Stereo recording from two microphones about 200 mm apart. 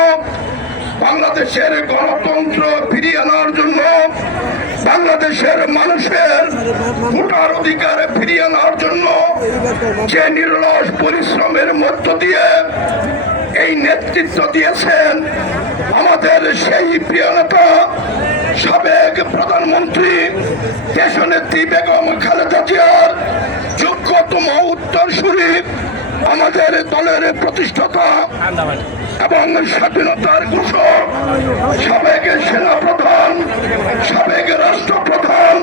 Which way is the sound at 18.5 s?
65° left (ahead or behind).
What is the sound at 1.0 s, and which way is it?
A man's voice, 60° left (ahead or behind).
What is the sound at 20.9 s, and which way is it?
A man's voice, 60° left (ahead or behind).